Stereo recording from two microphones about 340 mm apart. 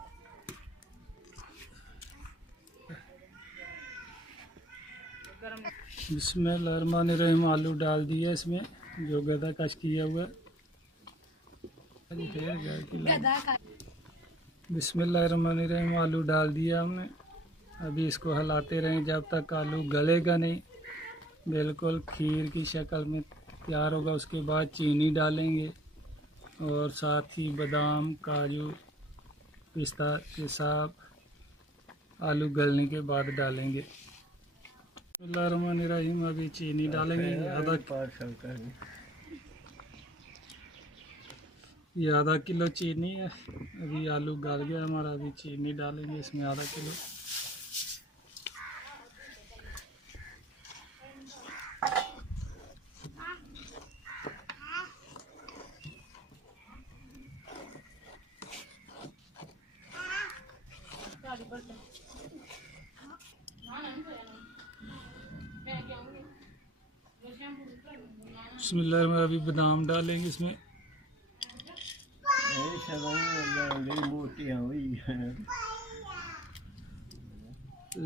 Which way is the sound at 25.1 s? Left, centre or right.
Centre.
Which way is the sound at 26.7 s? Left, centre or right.
Left.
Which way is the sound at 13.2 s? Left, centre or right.
Right.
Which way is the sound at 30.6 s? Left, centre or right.
Left.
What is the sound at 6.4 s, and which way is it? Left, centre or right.
Speech, centre.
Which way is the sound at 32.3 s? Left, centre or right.
Centre.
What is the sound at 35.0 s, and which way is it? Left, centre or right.
Speech, left.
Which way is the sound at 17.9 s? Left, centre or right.
Centre.